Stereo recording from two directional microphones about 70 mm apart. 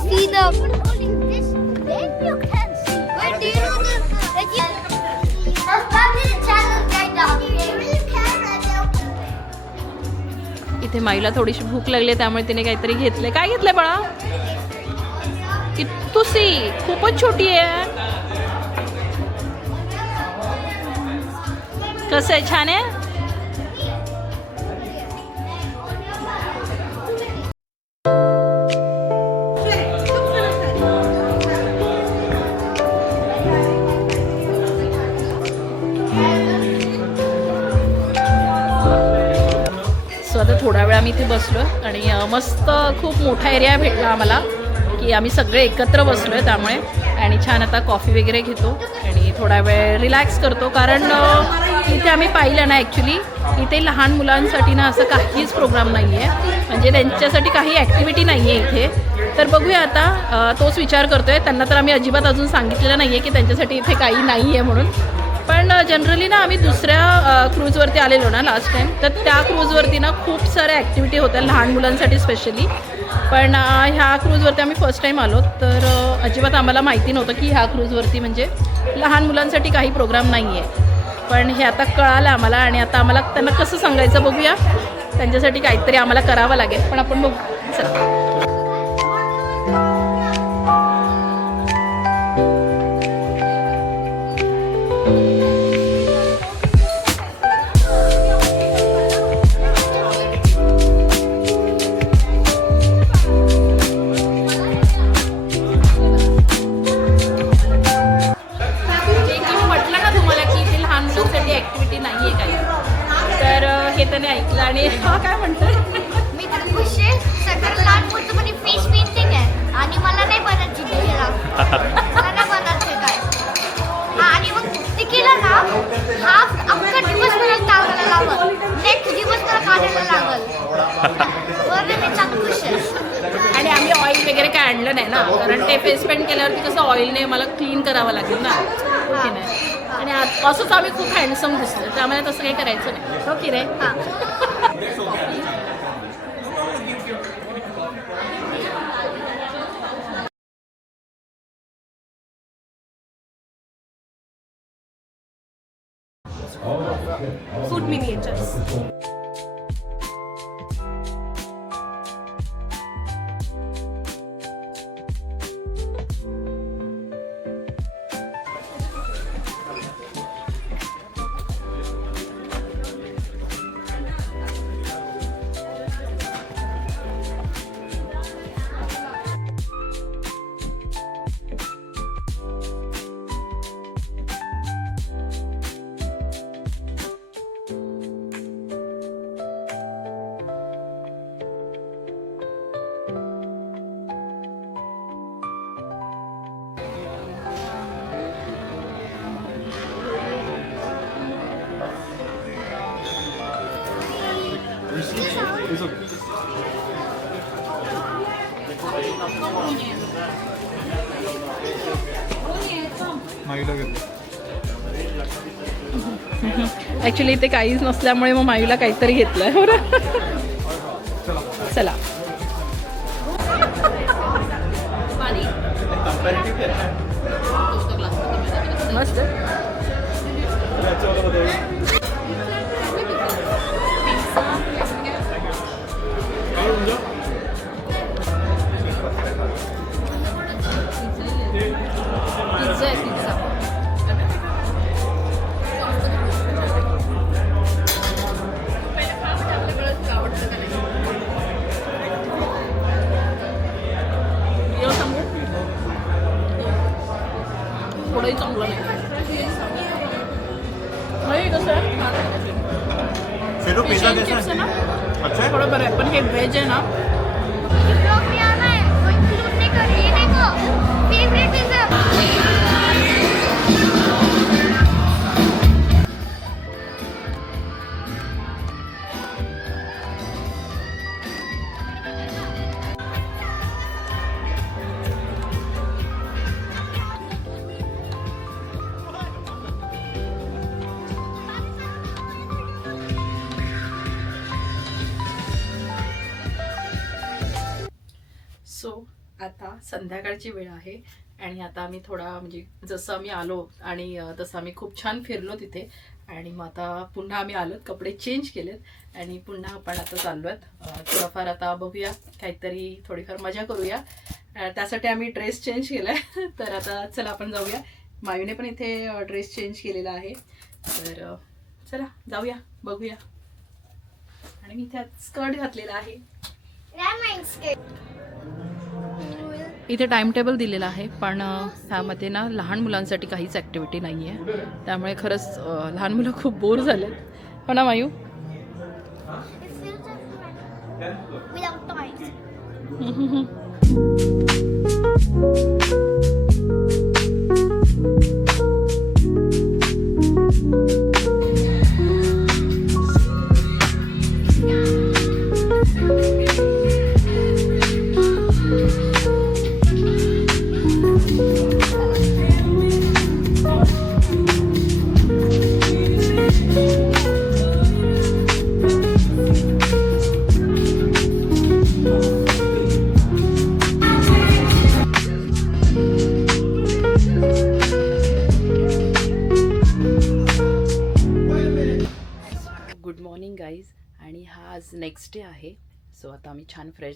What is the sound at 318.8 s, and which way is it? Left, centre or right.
Speech, centre.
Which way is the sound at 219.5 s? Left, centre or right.
Centre.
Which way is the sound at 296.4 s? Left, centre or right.
Left.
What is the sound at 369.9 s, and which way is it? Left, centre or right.
Music, left.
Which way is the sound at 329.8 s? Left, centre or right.
Centre.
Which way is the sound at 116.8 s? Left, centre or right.
Centre.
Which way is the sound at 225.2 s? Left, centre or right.
Centre.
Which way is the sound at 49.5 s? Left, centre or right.
Centre.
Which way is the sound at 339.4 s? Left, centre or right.
Centre.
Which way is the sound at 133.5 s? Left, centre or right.
Centre.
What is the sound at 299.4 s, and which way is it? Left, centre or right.
A woman's voice, centre.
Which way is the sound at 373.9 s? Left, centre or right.
Left.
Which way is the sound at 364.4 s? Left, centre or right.
Centre.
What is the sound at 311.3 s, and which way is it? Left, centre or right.
A woman's voice, centre.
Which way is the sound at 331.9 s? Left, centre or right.
Centre.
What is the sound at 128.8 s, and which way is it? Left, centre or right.
Chatter, centre.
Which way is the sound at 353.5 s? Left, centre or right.
Centre.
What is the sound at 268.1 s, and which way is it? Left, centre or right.
Music, centre.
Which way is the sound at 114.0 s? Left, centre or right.
Centre.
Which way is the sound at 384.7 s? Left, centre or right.
Centre.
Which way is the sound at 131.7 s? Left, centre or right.
Centre.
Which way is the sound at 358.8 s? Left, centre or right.
Centre.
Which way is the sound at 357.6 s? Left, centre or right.
Centre.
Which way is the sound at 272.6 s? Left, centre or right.
Centre.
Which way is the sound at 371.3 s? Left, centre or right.
Left.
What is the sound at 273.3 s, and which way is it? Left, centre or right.
Music, centre.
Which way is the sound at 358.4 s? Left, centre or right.
Centre.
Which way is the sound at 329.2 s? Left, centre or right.
Centre.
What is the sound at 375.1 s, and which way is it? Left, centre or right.
Music, centre.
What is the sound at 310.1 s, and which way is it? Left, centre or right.
Speech, centre.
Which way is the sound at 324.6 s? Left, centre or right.
Centre.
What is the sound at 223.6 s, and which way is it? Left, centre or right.
Chatter, right.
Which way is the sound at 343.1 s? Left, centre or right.
Centre.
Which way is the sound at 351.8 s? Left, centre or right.
Left.